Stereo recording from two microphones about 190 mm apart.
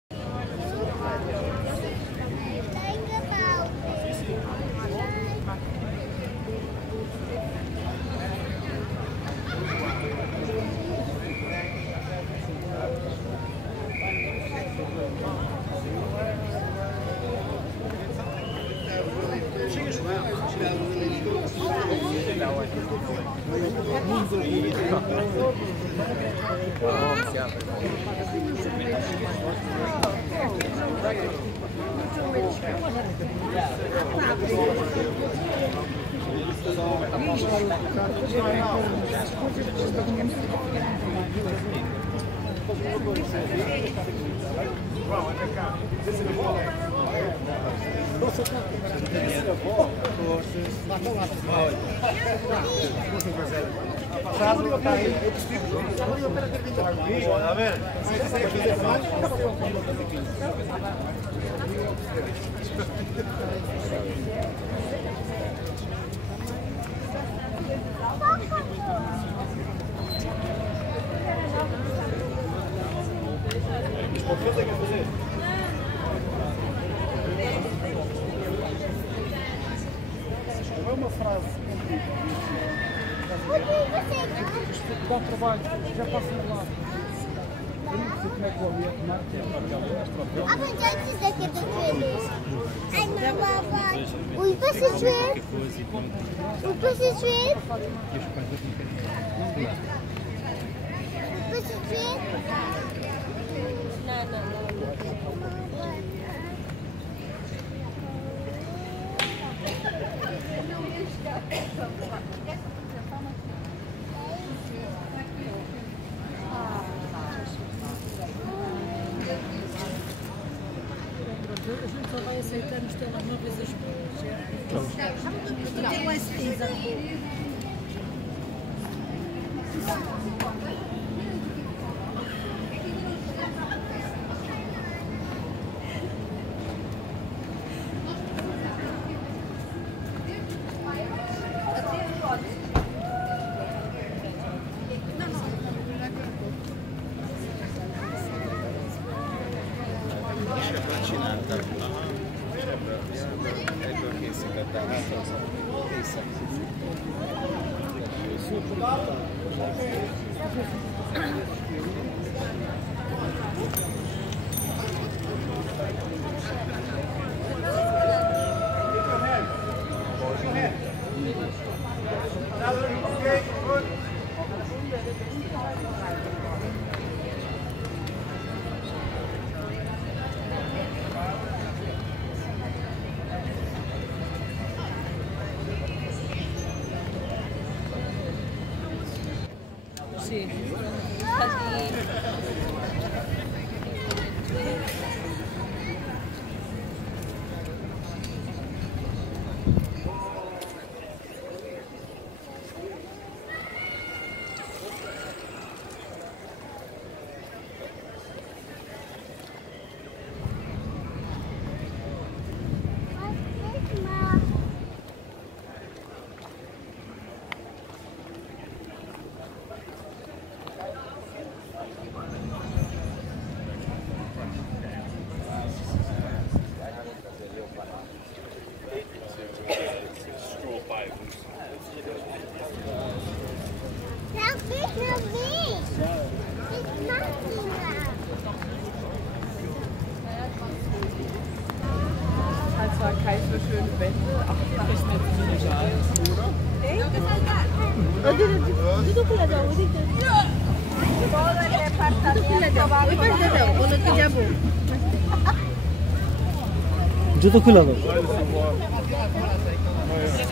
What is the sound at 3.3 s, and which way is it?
Children playing, 40° right (ahead or behind).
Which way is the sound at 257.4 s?
45° right (ahead or behind).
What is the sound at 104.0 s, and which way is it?
A child's voice, 25° right (ahead or behind).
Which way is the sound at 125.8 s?
50° left (ahead or behind).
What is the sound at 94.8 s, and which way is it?
Speech, 15° right (ahead or behind).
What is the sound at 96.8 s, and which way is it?
A child's voice, 20° right (ahead or behind).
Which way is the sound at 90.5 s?
20° right (ahead or behind).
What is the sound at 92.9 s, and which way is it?
Speech, 45° right (ahead or behind).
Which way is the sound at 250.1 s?
25° right (ahead or behind).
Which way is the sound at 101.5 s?
20° right (ahead or behind).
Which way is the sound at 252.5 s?
50° right (ahead or behind).